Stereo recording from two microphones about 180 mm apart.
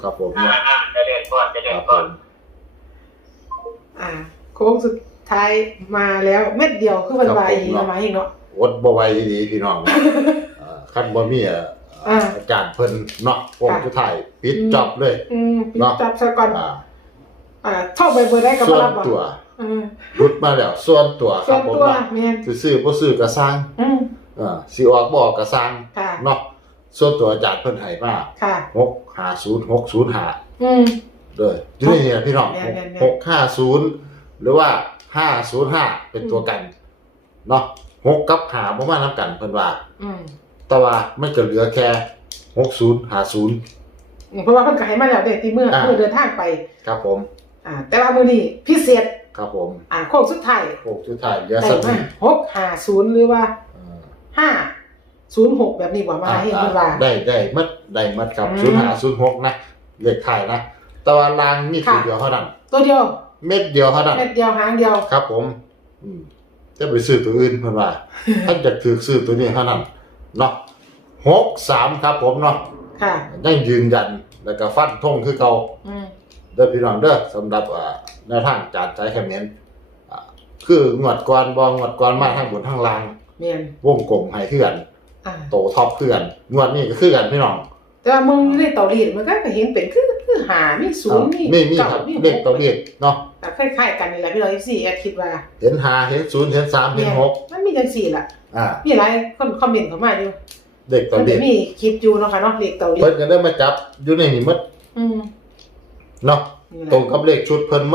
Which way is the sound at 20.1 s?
20° right (ahead or behind).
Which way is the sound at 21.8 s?
20° left (ahead or behind).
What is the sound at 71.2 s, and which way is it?
Speech, 20° right (ahead or behind).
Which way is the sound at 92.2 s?
20° right (ahead or behind).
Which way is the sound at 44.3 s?
20° left (ahead or behind).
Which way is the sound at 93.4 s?
25° left (ahead or behind).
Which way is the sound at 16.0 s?
25° left (ahead or behind).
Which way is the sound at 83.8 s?
20° right (ahead or behind).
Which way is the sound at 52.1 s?
25° left (ahead or behind).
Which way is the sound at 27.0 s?
20° right (ahead or behind).